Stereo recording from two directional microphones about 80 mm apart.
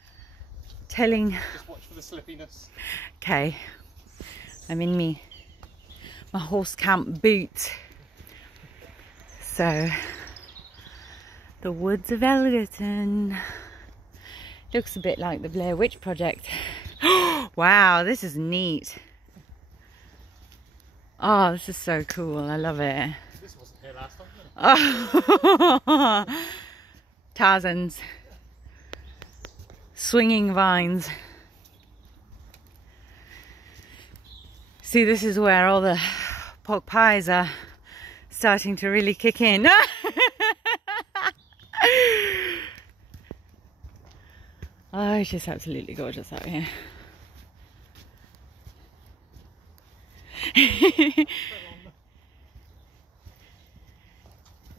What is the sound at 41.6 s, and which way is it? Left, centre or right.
Gasp, left.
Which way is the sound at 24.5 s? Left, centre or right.
Left.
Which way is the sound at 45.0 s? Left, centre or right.
Left.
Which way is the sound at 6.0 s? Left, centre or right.
Left.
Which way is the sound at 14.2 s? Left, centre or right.
Left.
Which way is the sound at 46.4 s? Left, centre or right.
Left.